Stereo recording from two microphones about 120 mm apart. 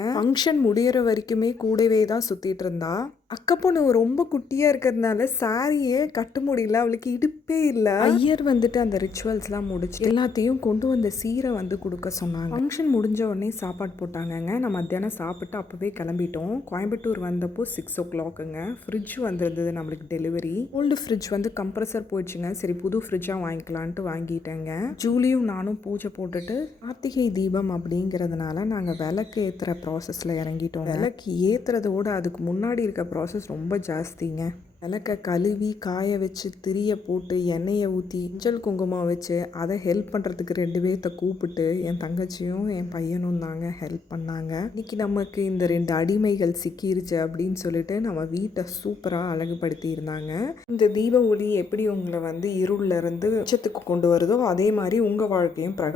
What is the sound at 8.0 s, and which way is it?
A woman's voice, 45° left (ahead or behind).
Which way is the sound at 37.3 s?
35° left (ahead or behind).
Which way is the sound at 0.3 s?
30° left (ahead or behind).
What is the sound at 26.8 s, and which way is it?
Speech, 30° left (ahead or behind).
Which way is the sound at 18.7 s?
15° left (ahead or behind).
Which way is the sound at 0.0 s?
30° left (ahead or behind).